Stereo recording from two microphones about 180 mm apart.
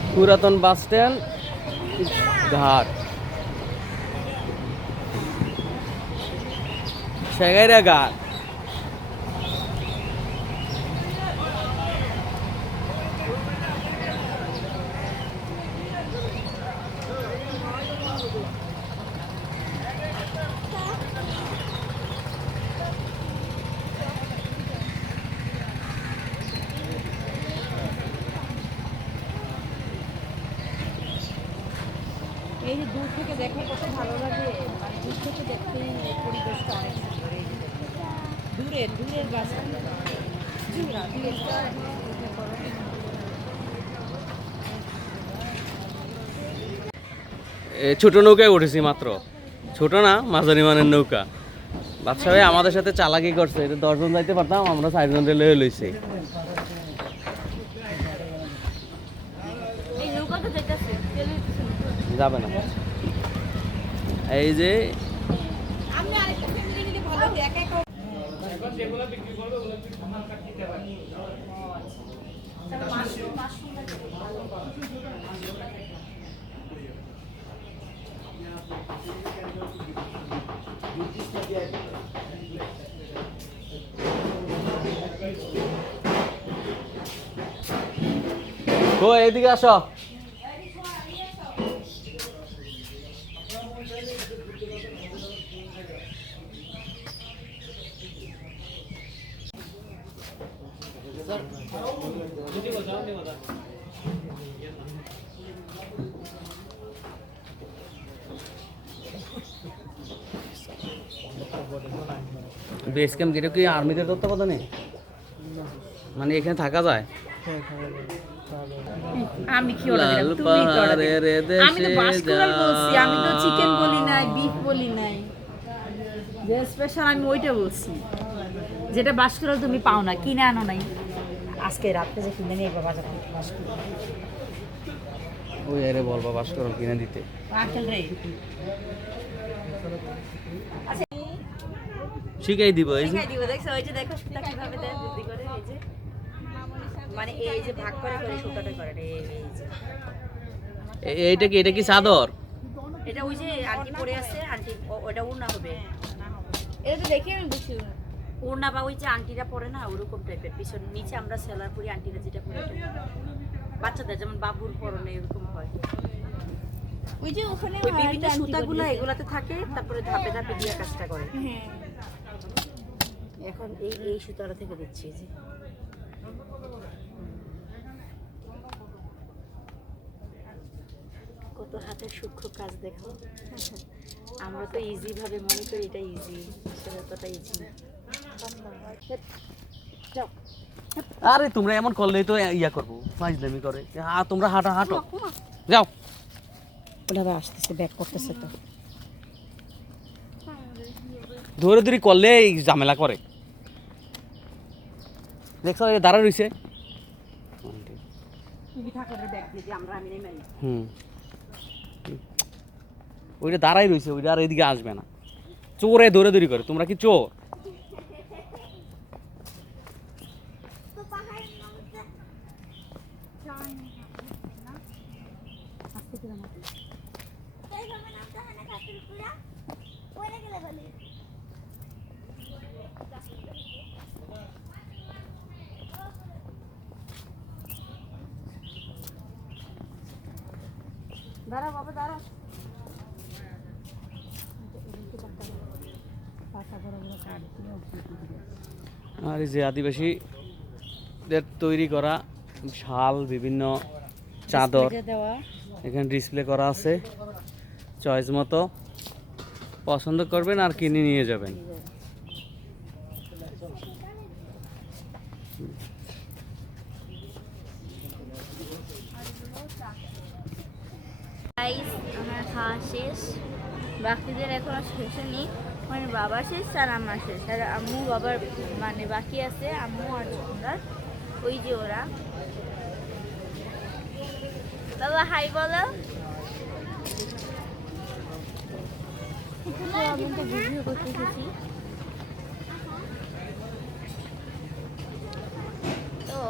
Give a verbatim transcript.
পুরাতন bus stand ঘাট সেগাইরা ঘাট এই যে দূর থেকে দেখে কত ভালো লাগে, মানে দূর থেকে দেখতেই পরিবেশটা অনেক সুন্দর। এই দূরের দূরের বাস ছোট নৌকায় উঠেছি মাত্র, ছোট না মাঝারি মানের নৌকা। বাদশা ভাই আমাদের সাথে চালাকি করছে, এটা দশজন যাইতে পারতাম, আমরা চারজন রেলে লইছি। যাবে না এই যে ও এদিকে আসো। বেস ক্যাম্প যেটা কি আর্মিদের তত্ত্বাবধানে, মানে এখানে থাকা যায়? আমি কি বললাম তুমি করে আমি তো বাসকলার বলছি, আমি তো চিকেন বলি নাই, বিফ বলি নাই, যে স্পেশাল আমি ওইটা বলছি যেটা বাসকলার তুমি পাও না, কিনে আনো নাই। আজকে রাতে যে কিনে নিয়ে বাবা যখন বাসকলার ওই আরে বলবা বাসকলার কিনে দিতে আঙ্কেল রে শিখাই দিব, এই শিখাই দিব। দেখছো ওই যে দেখো সুতা কিভাবে দেয় বুদ্ধি করে, এই যে মানে এই যে ভাগ করে করে সুতাটা করে রে। এই যে এইটা কি, এটা কি চাদর? এটা ওই যে আন্টি পরে আছে, আন্টি ওটা ওড়না হবে। এটা তো দেখে আমি বুঝছি ওড়না, বা ওই যে আন্টিরা পরে না ওরকম টাইপের, পিছন নিচে আমরা সেলার পরি, আন্টিরা যেটা পরে বাচ্চাদের যেমন বাবুর পরনে এরকম হয়। ওই যে ওখানে বিভিন্ন সুতাগুলো এগুলাতে থাকে, তারপরে ধাপে ধাপে দিয়ে কাজটা করে। হ্যাঁ এখন এই এই সুতাটা থেকে দিচ্ছি যে কত হাতের সূক্ষ্ম কাজ দেখো। আমরা তো ইজি ভাবে মনে করি এটা ইজি, আসলে এতটা ইজি না। আরে তোমরা এমন করলেই তো ইয়া করবো, ফাজলামি করে। হ্যাঁ তোমরা হাঁটো হাঁটো যাও। ওটা আসতেছে ব্যাক করতেছে, তো ধরে ধরে করলে ঝামেলা করে। দেখছো দাঁড়া রইছে। হুম ওইটা দাঁড়াই রয়েছে, ওইটা আর এদিকে আসবে না। চোরে ধরে ধরে করে, তোমরা কি চোর? দাঁড়া বাবা দাঁড়া, আর এই যে আদিবাসীদের তৈরি করা শাল, বিভিন্ন চাদর এখানে ডিসপ্লে করা আছে। চয়েস মতো পছন্দ করবেন আর কিনে নিয়ে যাবেন। আমার খাওয়া শেষ, বাকিদের এখনো শেষ নেই, মানে বাবা শেষ আর আমার শেষ, আর আম্মু বাবার মানে বাকি আছে, আম্মু আর ছোটরা ওই যে ওরা। বাবা হাই বলো। আমি তো ভিডিও করতে এসেছি। তো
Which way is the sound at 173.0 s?
25° right (ahead or behind).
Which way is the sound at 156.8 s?
40° right (ahead or behind).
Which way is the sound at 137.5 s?
40° right (ahead or behind).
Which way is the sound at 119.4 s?
5° left (ahead or behind).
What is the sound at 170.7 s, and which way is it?
Speech, 10° right (ahead or behind).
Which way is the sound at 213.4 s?
10° left (ahead or behind).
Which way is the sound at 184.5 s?
5° right (ahead or behind).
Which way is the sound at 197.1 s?
35° left (ahead or behind).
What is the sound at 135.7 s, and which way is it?
Speech, 15° right (ahead or behind).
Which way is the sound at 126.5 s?
20° left (ahead or behind).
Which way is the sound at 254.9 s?
45° left (ahead or behind).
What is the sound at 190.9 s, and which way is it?
Speech, 15° left (ahead or behind).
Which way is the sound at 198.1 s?
50° left (ahead or behind).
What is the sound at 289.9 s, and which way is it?
Speech, 25° right (ahead or behind).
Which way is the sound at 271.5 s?
5° right (ahead or behind).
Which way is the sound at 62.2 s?
5° right (ahead or behind).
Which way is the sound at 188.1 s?
Centre (ahead or behind).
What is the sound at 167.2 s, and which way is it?
Speech, 35° right (ahead or behind).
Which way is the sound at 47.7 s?
Centre (ahead or behind).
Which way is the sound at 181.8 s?
10° left (ahead or behind).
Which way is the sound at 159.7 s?
10° right (ahead or behind).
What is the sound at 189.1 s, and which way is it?
Speech, 20° right (ahead or behind).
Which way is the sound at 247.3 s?
55° left (ahead or behind).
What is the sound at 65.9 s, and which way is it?
Vehicle, 25° right (ahead or behind).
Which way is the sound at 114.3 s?
20° right (ahead or behind).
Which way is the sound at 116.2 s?
5° right (ahead or behind).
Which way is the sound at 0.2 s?
10° right (ahead or behind).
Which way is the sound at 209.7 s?
5° left (ahead or behind).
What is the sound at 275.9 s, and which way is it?
Speech, 10° right (ahead or behind).